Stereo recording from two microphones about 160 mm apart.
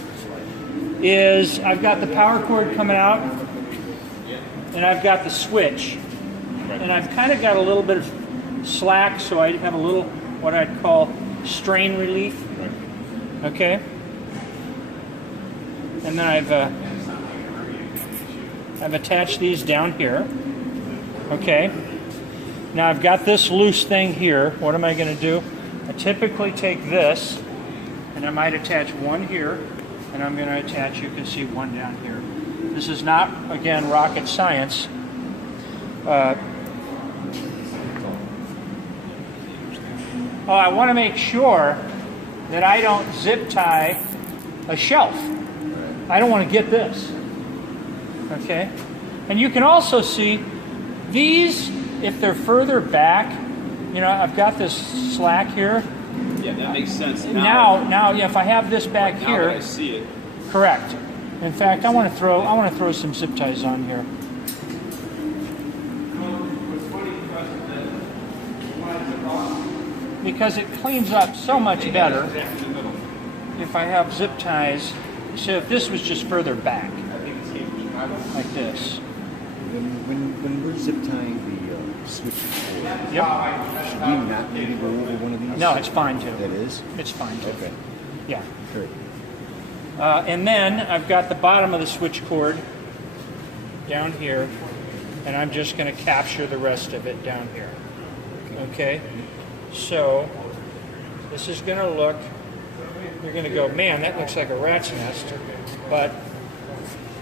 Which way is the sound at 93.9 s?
50° right (ahead or behind).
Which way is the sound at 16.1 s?
50° right (ahead or behind).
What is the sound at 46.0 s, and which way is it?
Speech, 25° right (ahead or behind).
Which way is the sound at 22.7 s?
45° right (ahead or behind).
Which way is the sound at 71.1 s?
35° right (ahead or behind).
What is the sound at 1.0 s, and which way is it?
Speech, 55° right (ahead or behind).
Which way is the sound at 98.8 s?
55° right (ahead or behind).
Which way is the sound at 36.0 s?
15° right (ahead or behind).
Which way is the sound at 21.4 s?
50° right (ahead or behind).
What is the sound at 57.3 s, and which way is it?
Speech, 25° right (ahead or behind).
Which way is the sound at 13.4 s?
40° right (ahead or behind).